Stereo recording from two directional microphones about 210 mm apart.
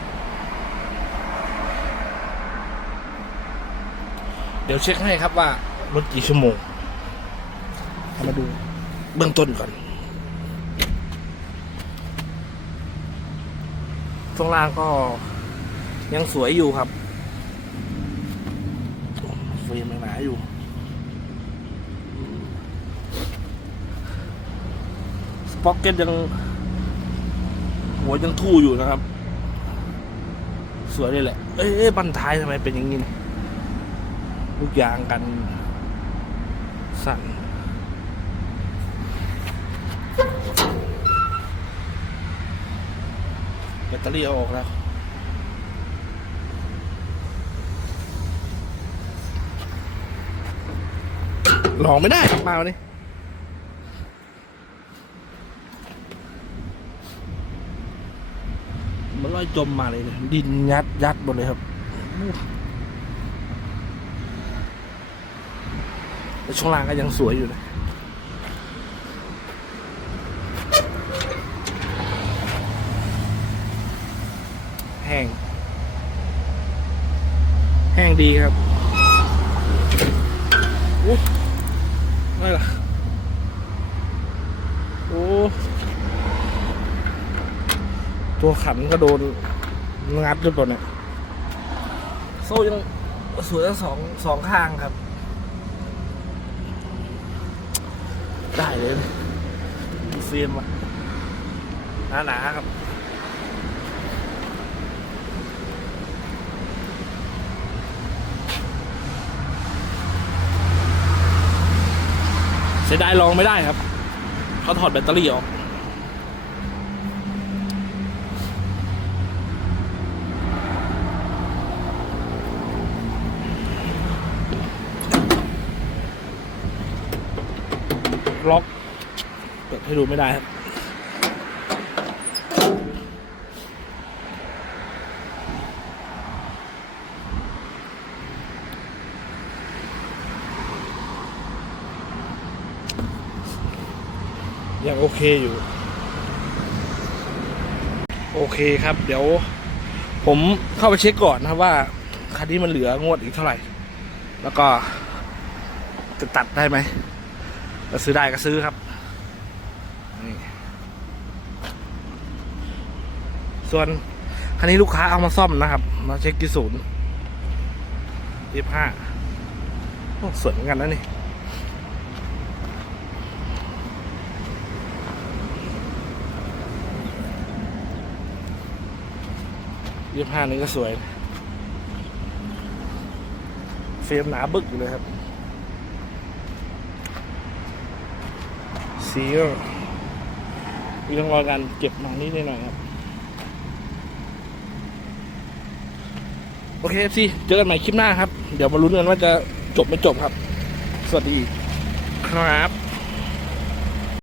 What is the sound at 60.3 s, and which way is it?
Speech, 20° left (ahead or behind).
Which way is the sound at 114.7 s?
30° left (ahead or behind).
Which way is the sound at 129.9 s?
30° left (ahead or behind).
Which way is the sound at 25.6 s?
20° left (ahead or behind).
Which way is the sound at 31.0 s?
25° left (ahead or behind).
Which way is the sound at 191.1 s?
35° left (ahead or behind).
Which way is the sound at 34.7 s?
40° left (ahead or behind).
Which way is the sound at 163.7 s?
10° left (ahead or behind).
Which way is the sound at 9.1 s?
35° left (ahead or behind).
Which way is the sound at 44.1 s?
30° left (ahead or behind).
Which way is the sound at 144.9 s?
30° left (ahead or behind).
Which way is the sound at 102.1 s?
10° left (ahead or behind).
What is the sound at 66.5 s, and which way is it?
Speech, 20° left (ahead or behind).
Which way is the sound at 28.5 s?
25° left (ahead or behind).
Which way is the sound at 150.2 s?
30° left (ahead or behind).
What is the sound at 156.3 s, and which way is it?
Speech, 15° left (ahead or behind).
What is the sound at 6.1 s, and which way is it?
Speech, 40° left (ahead or behind).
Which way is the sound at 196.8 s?
15° left (ahead or behind).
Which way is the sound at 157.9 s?
10° left (ahead or behind).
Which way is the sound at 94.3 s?
10° left (ahead or behind).